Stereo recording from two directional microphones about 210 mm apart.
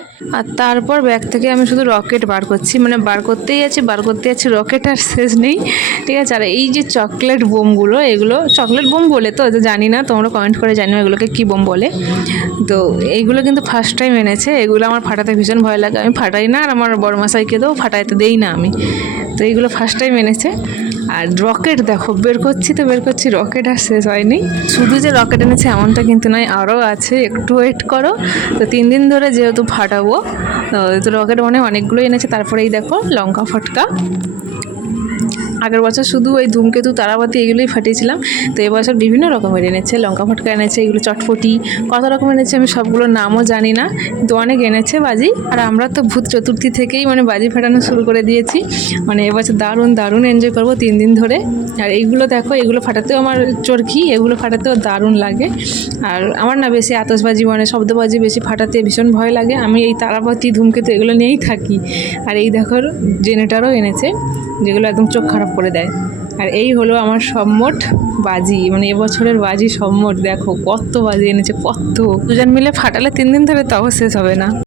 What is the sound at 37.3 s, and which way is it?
A woman's voice, 40° right (ahead or behind).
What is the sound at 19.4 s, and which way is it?
A woman's voice, 40° right (ahead or behind).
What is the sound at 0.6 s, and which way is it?
Speech, 45° right (ahead or behind).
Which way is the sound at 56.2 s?
35° right (ahead or behind).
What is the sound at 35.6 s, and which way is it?
Speech, 40° right (ahead or behind).